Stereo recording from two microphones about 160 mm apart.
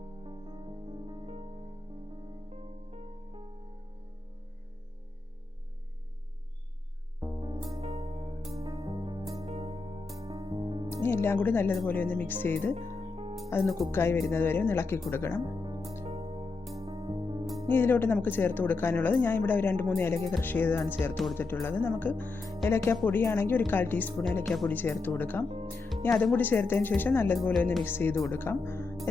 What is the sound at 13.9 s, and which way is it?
Speech, 15° left (ahead or behind).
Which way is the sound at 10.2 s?
20° right (ahead or behind).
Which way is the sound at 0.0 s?
30° right (ahead or behind).